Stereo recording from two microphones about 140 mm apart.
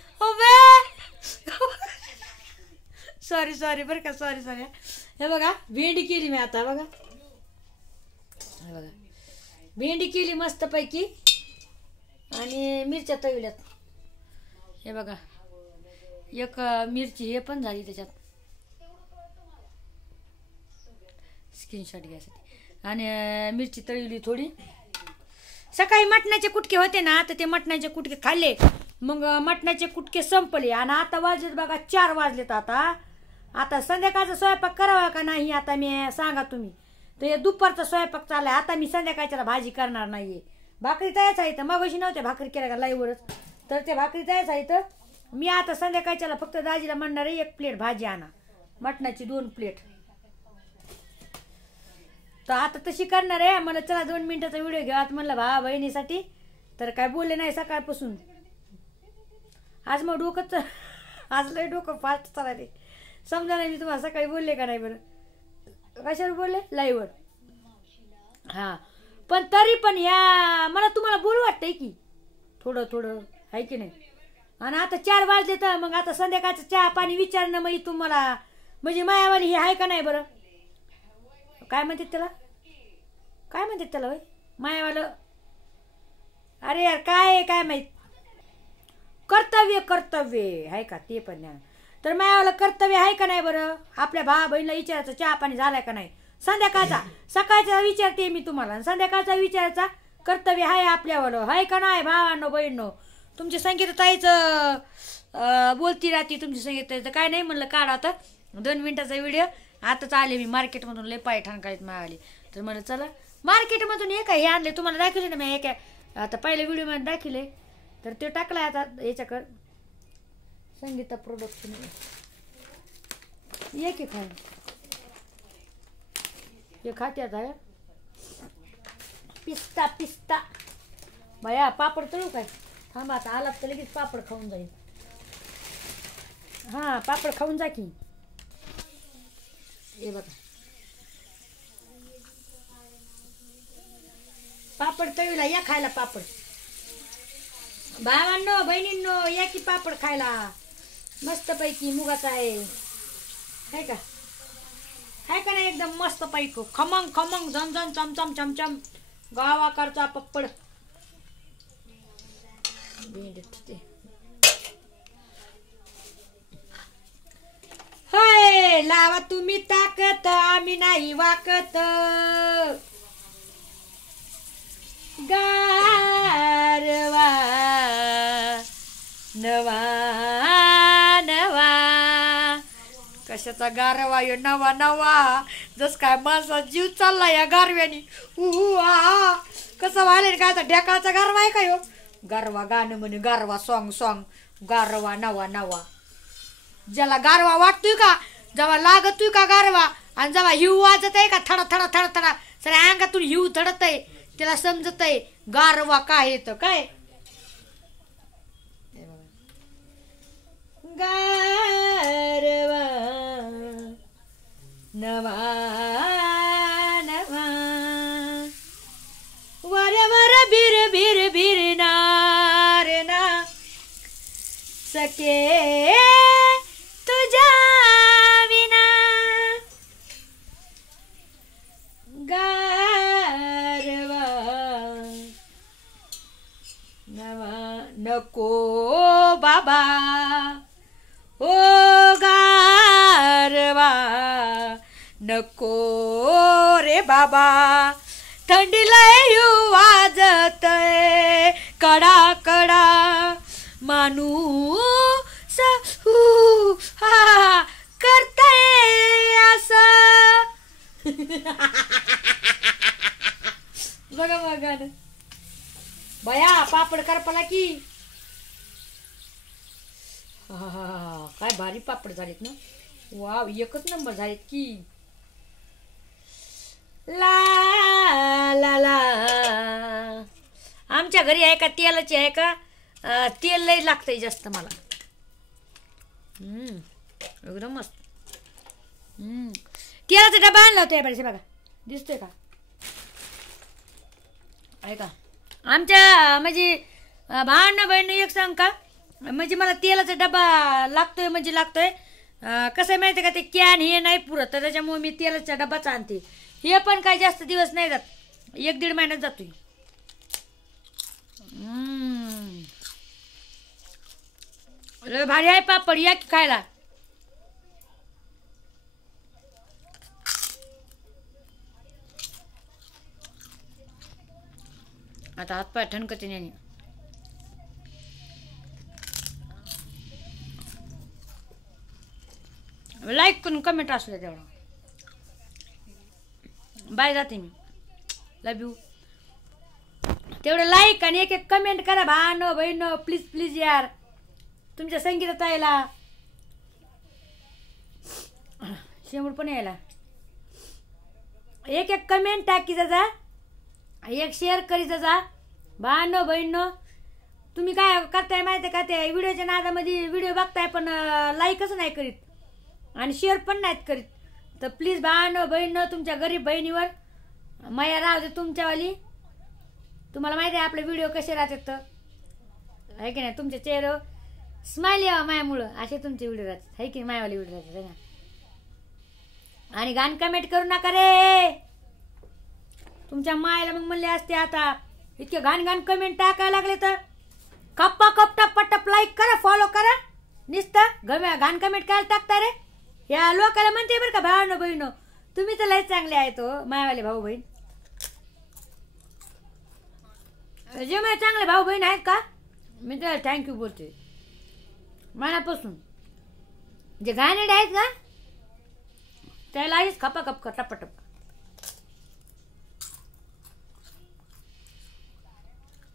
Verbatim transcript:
Sorry sorry बरं का, sorry sorry. हे बघा भेंडी केली मी आता, बघा हे बघा भेंडी केली मस्त पैकी आणि मिरच्या तळल्यात. हे बघा एक मिरची हे पण झाली त्याच्यात, स्क्रीनशॉट घ्यायसाठी. आणि मिरची तळली थोडी. सकाळी मटणाचे कुटके होते ना, तर ते मटणाचे कुटके खाल्ले, मग मटणाचे कुटके संपले. आणि आता वाजलेत बघा चार वाजलेत. आता आता संध्याकाळचा स्वयंपाक करावा का नाही आता मी सांगा तुम्ही. तर हे दुपारचा स्वयंपाक चाललाय. आता मी संध्याकाळच्याला भाजी करणार नाहीये. भाकरी तयारच आहे तर मग अशी नव्हत्या भाकरी केल्या का लाईवरच, तर ते भाकरी तयारच आहे. तर मी आता संध्याकाळच्याला फक्त दाजीला म्हणणार आहे एक प्लेट भाजी आणा, मटणाची दोन प्लेट. तर आता तशी करणार आहे. मला चला दोन मिनिटाचा व्हिडिओ घ्या म्हणलं भावा बहिणीसाठी. तर काय बोलले नाही सकाळपासून. आज मग डोकंच आज लय डोकं फास्ट चालले. समजा नाही मी तुम्हाला सकाळी बोलले का नाही बरं, कशावर बोलले लाईव्हवर. हा पण तरी पण या मला तुम्हाला बोलू वाटतंय की थोडं थोडं आहे की नाही. आणि आता चार वाजले तर मग आता संध्याकाळचं चहा पाणी विचारणं मग तुम्हाला म्हणजे मायावाली हे आहे का नाही बरं, काय म्हणतात त्याला, काय म्हणतात त्याला होय मायावालं. अरे यार काय काय माहित, कर्तव्य कर्तव्य आहे का ते पण नाही. तर मायावाला कर्तव्य आहे का नाही बरं. आपल्या भावा बहिणीला विचारायचं चहा पाणी झालाय का नाही. संध्याकाळचा सकाळचा विचारते मी तुम्हाला, संध्याकाळचा विचारायचा कर्तव्य आहे आपल्यावर आहे का नाही. भावांनो बहिणींनो तुमची संगीताताईचं बोलती राहते, तुमची संगीताताईचं काय नाही म्हणलं काढा आता दोन मिनिटाचा व्हिडिओ. आताच आले मी मार्केटमधून, लय पाय ठाणकाळीत मायावाली. तर म्हणलं चला मार्केटमधून हे काय हे आणले तुम्हाला दाखवले ना मी. हे काय आता पहिल्या व्हिडिओमध्ये दाखवले तर ते टाकलाय आता याच्याकडं संगीता प्रोडक्शन. ये की खाय हे खाते आता पिस्ता पिस्ता भया पापड तळू काय. थांबा आता आलात तर लगेच पापड खाऊन जाईल. हा पापड खाऊन जा की. हे बघा पापड तळीला या खायला पापड. भावांनो बहिणींनो या की पापड खायला मस्त पैकी मुगाचा आहे है का, है का नाही एकदम मस्त पैकी खमंग खमंग झमझम चमचम चमचम गावाकडचा पप्पड. हाय लावा तुम्ही ताकत आम्ही नाही वाकत, गारवा नवा नवा कशाचा गारवा यो नवा नवा. जस काय माझा जीव चालला या गारव्यानी. उ आ कसं व्हायला काय आता ढेकाळचा गारवा आहे का यो. गारवा गाणं म्हणे गारवा सॉंग सॉंग गारवा नवा नवा. ज्याला गारवा वाटतोय का जेव्हा लागतोय का गारवा आणि जेव्हा हिव वाजत आहे का थडा थडा थडा थडा सर अंगातून हिव थडत आहे त्याला समजत आहे गारवा काय येतं काय. हे बघा गारवा नवा नवा वर वर बिर बिर बिरनार ना सके तुझा विना गारवा नवा नको बाबा ओ गारवा नको रे बाबा थंडी लय वाजतय कडा कडा माणूस हू हा करतय असं बघा बघा बया पापड करपला की हा काय भारी पापड झालेत ना वाव एकच नंबर झालेत की ला ला ला आमच्या घरी आहे का तेलाची आहे का तेल लय लागतंय जास्त मला हम्म एकदम मस्त हम्म तेलाचा डबा आणला होता यावेळेस बघा दिसतोय का आहे का आमच्या म्हणजे भावना बहिण एक सांग का म्हणजे मला तेलाचा डबा लागतोय म्हणजे लागतोय कसं माहिती का ते कॅन हे नाही पुरत तर त्याच्यामुळे मी तेलाचा डबाच आणते हे पण काही जास्त दिवस नाही जात एक दीड महिन्यात जातोय लय भारी आहे पापड या की खायला आता हात पाय ठणकते नाही लाईक करून कमेंट असू द्या तेवढा बाय जाते मी लव यू तेवढं लाईक आणि एक एक कमेंट करा भानो बहिनो प्लीज प्लीज यार तुमच्या संगीतात यायला शेंबूड पण यायला एक एक कमेंट टाकी जा एक शेअर करी जा भानो बहिनो तुम्ही काय करताय माहिती का ते व्हिडिओच्या नादामध्ये व्हिडिओ बघताय पण लाईकच नाही करीत आणि शेअर पण नाहीत करीत तर प्लीज भानो बहिनो तुमच्या गरीब बहिणीवर माया राहू दे तुमच्यावाली तुम्हाला माहिती आहे आपले व्हिडिओ कसे राहतात तर आहे की नाही तुमच्या चेहऱ्यावर स्माइल यावा मायामुळं असे तुमचे व्हिडिओ राहतात आहे की मायावाले व्हिडिओ राहतात आहे ना आणि गाण कमेंट करू नका रे तुमच्या मायला मग म्हणले असते आता इतके घाण घाण कमेंट टाकायला लागले तर कप्पा कपटा पटप लाईक करा फॉलो करा नुसतं घाण कमेंट काय टाकता रे या लोकांना म्हणते बरं का भावनो बहिणो तुम्ही तर लय चांगले आहेत हो मायावाले भाऊ बहीण जे माझे चांगले भाऊ बहीण आहेत का मी त्याला थँक्यू बोलते मनापासून जे घाणेडे आहेत का त्याला आहेच खपा खप का टप्पा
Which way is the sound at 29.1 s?
25° left (ahead or behind).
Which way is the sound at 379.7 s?
5° right (ahead or behind).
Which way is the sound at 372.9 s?
Centre (ahead or behind).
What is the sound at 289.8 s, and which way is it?
A woman's voice, 25° right (ahead or behind).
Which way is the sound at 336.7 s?
10° right (ahead or behind).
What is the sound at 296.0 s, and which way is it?
A woman's voice, 5° left (ahead or behind).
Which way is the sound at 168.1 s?
20° left (ahead or behind).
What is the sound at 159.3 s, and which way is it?
A woman's voice, 35° left (ahead or behind).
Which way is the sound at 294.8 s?
40° right (ahead or behind).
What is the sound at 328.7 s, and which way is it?
Coin, 10° right (ahead or behind).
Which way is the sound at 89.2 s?
10° left (ahead or behind).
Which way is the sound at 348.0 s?
Centre (ahead or behind).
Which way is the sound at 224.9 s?
5° left (ahead or behind).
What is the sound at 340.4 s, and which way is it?
A woman's voice, 5° right (ahead or behind).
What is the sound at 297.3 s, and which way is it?
A woman's voice, 5° right (ahead or behind).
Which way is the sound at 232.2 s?
35° left (ahead or behind).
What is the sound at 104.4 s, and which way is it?
Speech, centre (ahead or behind).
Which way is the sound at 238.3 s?
15° left (ahead or behind).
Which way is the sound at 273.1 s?
35° left (ahead or behind).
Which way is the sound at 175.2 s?
30° left (ahead or behind).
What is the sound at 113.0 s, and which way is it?
A woman's voice, 35° left (ahead or behind).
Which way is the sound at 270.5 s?
35° left (ahead or behind).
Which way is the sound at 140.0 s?
25° left (ahead or behind).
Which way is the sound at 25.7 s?
Centre (ahead or behind).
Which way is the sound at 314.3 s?
10° right (ahead or behind).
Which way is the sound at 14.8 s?
Centre (ahead or behind).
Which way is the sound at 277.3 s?
40° left (ahead or behind).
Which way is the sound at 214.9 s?
25° left (ahead or behind).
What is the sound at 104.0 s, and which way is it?
A woman's voice, 20° left (ahead or behind).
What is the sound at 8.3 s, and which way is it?
Cutlery, 35° left (ahead or behind).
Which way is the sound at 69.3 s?
5° left (ahead or behind).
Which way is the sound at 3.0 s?
5° left (ahead or behind).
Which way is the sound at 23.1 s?
10° left (ahead or behind).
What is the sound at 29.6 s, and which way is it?
A woman's voice, 15° left (ahead or behind).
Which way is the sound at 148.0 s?
35° left (ahead or behind).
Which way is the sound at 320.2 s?
15° right (ahead or behind).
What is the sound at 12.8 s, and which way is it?
Speech, 25° left (ahead or behind).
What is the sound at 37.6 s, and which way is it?
A woman's voice, 5° left (ahead or behind).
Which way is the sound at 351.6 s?
Centre (ahead or behind).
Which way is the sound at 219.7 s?
30° left (ahead or behind).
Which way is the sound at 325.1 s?
10° right (ahead or behind).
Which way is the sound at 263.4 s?
30° left (ahead or behind).